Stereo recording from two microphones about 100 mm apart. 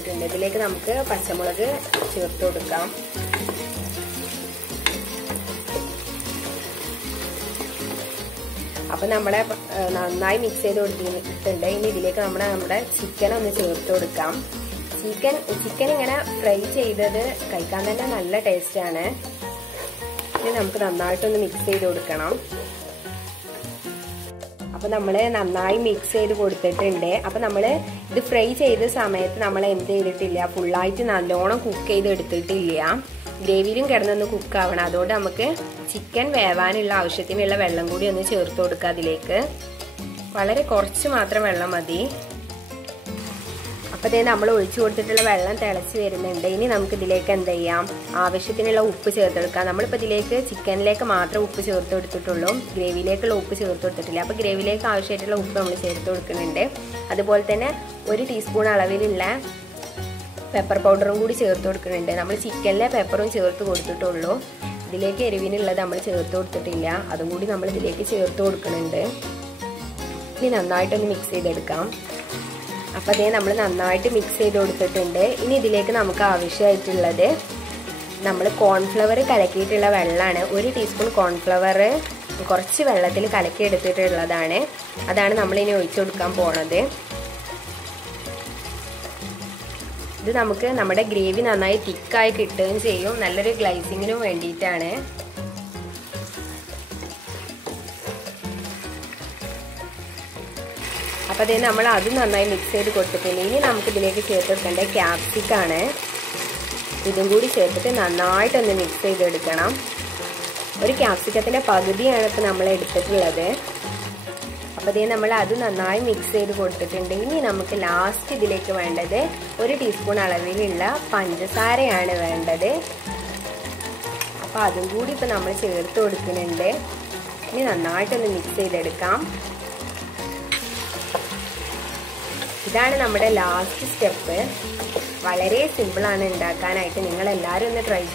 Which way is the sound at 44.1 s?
15° right (ahead or behind).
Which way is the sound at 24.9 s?
10° right (ahead or behind).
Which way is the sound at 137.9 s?
10° right (ahead or behind).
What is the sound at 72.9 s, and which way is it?
Speech, 10° right (ahead or behind).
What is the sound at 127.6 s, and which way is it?
Speech, 15° right (ahead or behind).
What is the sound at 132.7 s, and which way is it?
Speech, centre (ahead or behind).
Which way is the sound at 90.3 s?
10° right (ahead or behind).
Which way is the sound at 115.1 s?
10° right (ahead or behind).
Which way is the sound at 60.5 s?
Centre (ahead or behind).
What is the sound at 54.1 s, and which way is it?
Speech, 15° right (ahead or behind).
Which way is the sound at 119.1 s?
10° right (ahead or behind).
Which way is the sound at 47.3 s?
10° right (ahead or behind).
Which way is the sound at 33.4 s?
10° right (ahead or behind).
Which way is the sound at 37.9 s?
5° right (ahead or behind).